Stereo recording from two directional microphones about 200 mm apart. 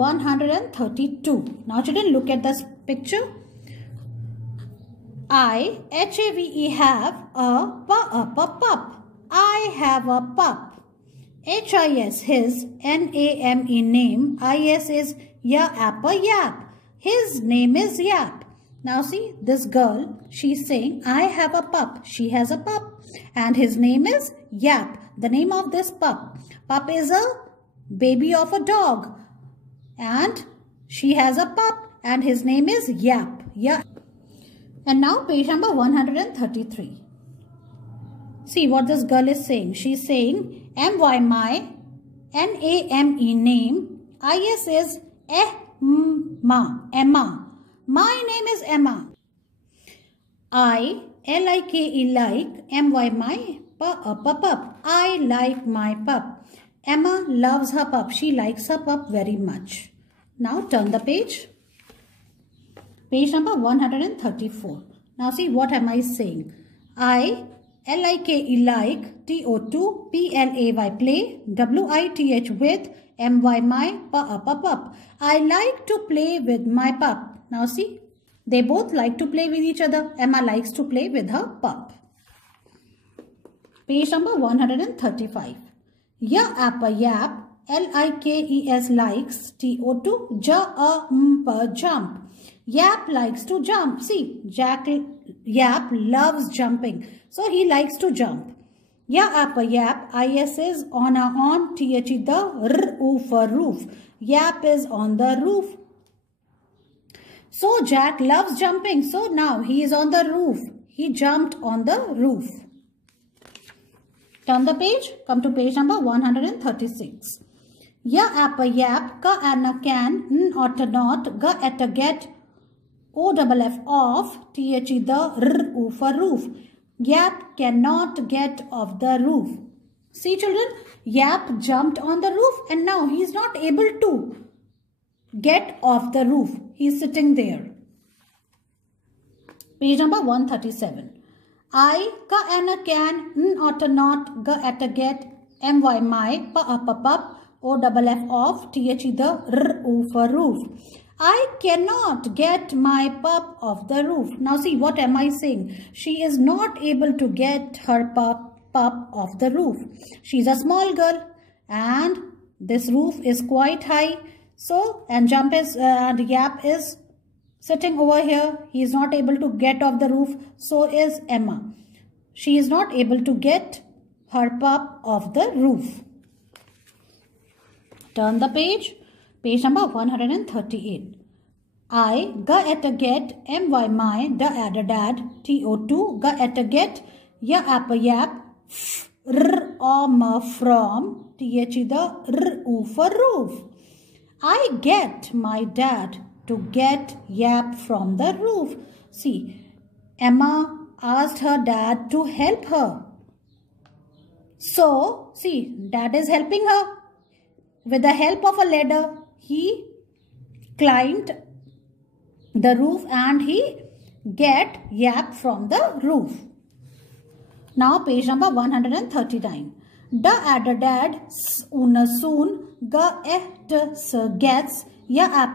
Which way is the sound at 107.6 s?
40° left (ahead or behind).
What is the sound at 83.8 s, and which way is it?
A woman's voice, 40° left (ahead or behind).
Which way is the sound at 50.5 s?
40° left (ahead or behind).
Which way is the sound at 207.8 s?
40° left (ahead or behind).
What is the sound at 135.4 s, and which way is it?
A woman's voice, 35° left (ahead or behind).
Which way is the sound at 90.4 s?
40° left (ahead or behind).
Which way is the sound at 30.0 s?
40° left (ahead or behind).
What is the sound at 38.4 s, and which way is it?
A woman's voice, 40° left (ahead or behind).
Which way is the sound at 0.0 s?
35° left (ahead or behind).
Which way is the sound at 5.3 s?
40° left (ahead or behind).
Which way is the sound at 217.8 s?
35° left (ahead or behind).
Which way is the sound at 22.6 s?
40° left (ahead or behind).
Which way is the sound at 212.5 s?
35° left (ahead or behind).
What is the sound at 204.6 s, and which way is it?
A woman's voice, 35° left (ahead or behind).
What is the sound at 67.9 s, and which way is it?
A woman's voice, 40° left (ahead or behind).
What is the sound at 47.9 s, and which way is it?
A woman's voice, 40° left (ahead or behind).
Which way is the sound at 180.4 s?
35° left (ahead or behind).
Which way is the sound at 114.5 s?
35° left (ahead or behind).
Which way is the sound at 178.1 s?
30° left (ahead or behind).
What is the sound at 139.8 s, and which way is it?
A woman's voice, 35° left (ahead or behind).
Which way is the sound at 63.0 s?
40° left (ahead or behind).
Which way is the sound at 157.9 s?
40° left (ahead or behind).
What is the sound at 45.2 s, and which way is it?
Babbling, 40° left (ahead or behind).